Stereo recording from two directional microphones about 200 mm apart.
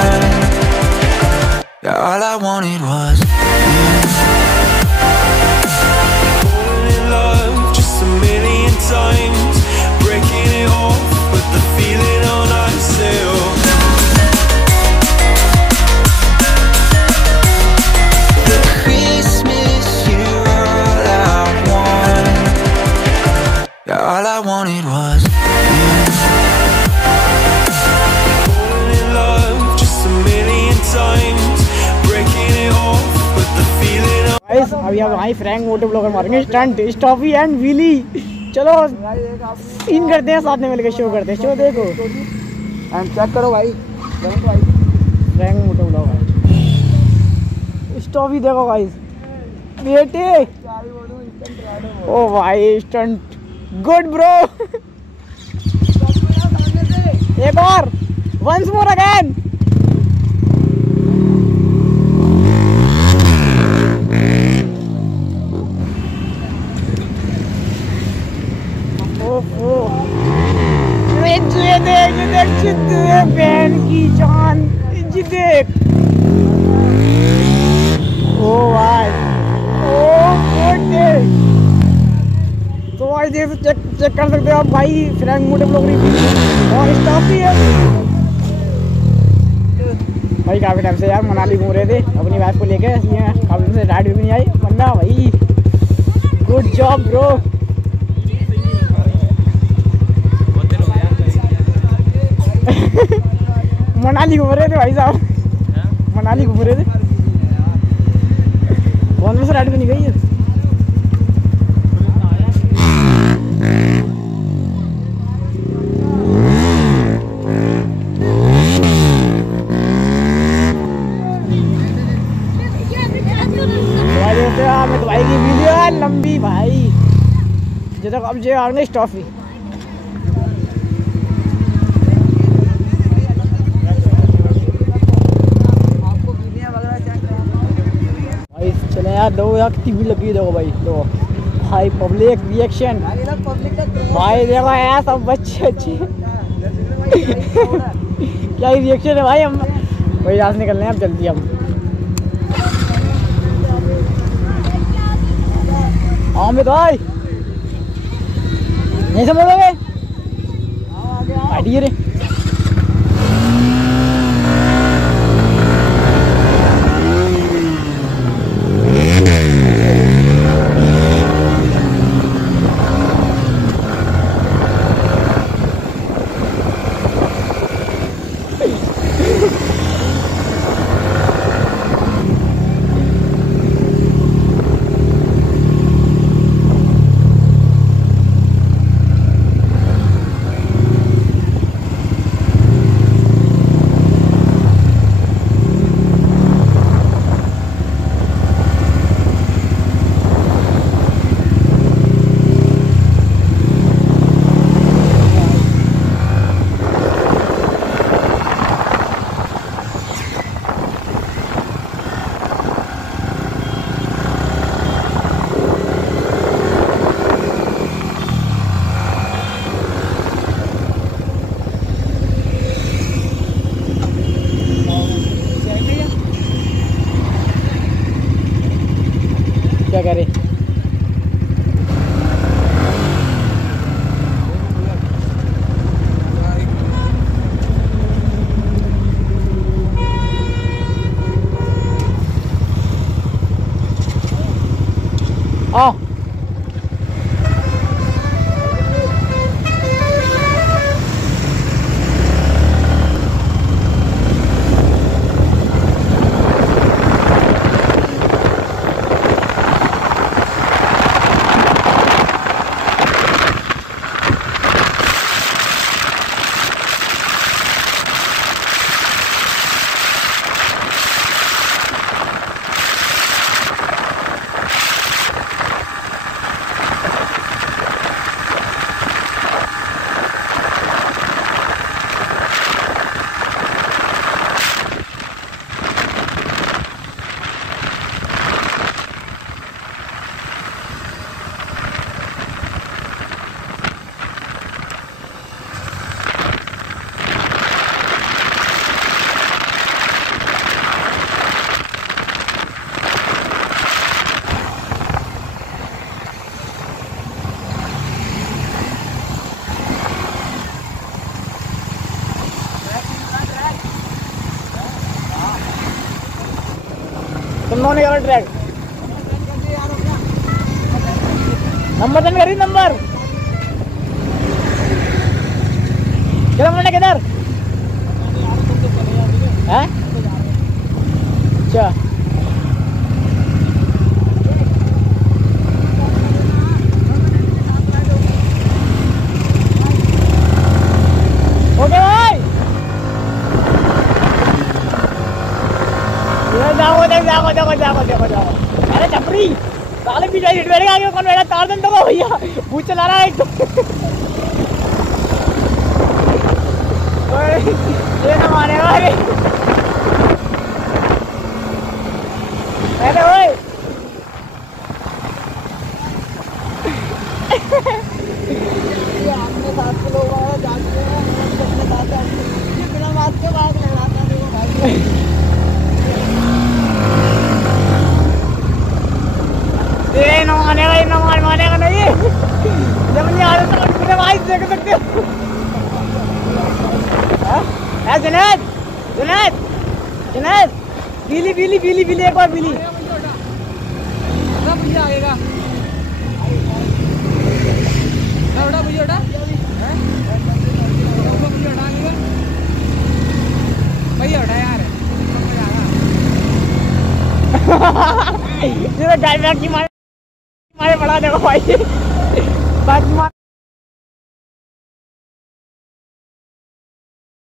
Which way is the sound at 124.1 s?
5° left (ahead or behind).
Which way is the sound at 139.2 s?
Centre (ahead or behind).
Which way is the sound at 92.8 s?
Centre (ahead or behind).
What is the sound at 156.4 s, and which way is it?
Speech, centre (ahead or behind).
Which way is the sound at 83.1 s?
Centre (ahead or behind).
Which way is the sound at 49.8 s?
Centre (ahead or behind).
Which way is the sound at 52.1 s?
Centre (ahead or behind).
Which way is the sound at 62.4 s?
40° left (ahead or behind).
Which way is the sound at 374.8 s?
5° left (ahead or behind).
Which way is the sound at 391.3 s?
5° left (ahead or behind).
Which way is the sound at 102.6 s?
Centre (ahead or behind).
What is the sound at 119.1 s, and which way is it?
Roaring cats, 5° right (ahead or behind).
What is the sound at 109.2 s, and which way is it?
Speech, centre (ahead or behind).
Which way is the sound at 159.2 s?
Centre (ahead or behind).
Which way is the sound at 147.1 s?
Centre (ahead or behind).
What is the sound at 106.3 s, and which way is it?
Speech, centre (ahead or behind).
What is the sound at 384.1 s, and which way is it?
Vehicle, 5° left (ahead or behind).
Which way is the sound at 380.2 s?
5° left (ahead or behind).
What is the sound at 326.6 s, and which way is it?
Speech, 5° left (ahead or behind).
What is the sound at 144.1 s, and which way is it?
Speech, centre (ahead or behind).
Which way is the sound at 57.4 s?
Centre (ahead or behind).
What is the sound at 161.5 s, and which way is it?
Speech, centre (ahead or behind).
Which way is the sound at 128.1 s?
Centre (ahead or behind).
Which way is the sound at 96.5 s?
Centre (ahead or behind).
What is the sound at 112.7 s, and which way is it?
Livestock, 20° left (ahead or behind).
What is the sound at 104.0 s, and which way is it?
Speech, centre (ahead or behind).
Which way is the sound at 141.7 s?
Centre (ahead or behind).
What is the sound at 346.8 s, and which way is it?
Vehicle, 5° left (ahead or behind).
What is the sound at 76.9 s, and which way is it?
Vehicle, 60° right (ahead or behind).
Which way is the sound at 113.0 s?
Centre (ahead or behind).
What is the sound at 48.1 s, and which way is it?
Speech, centre (ahead or behind).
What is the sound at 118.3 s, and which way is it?
Vehicle, 5° right (ahead or behind).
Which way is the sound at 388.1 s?
5° left (ahead or behind).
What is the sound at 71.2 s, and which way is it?
Speech, centre (ahead or behind).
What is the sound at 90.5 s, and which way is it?
Speech, centre (ahead or behind).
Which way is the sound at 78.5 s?
5° left (ahead or behind).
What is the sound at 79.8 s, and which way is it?
Vehicle, 5° left (ahead or behind).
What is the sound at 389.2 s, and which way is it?
Boat, 5° left (ahead or behind).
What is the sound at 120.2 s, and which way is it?
Vehicle, 5° right (ahead or behind).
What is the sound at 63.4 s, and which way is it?
Didgeridoo, 5° left (ahead or behind).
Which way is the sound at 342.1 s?
Centre (ahead or behind).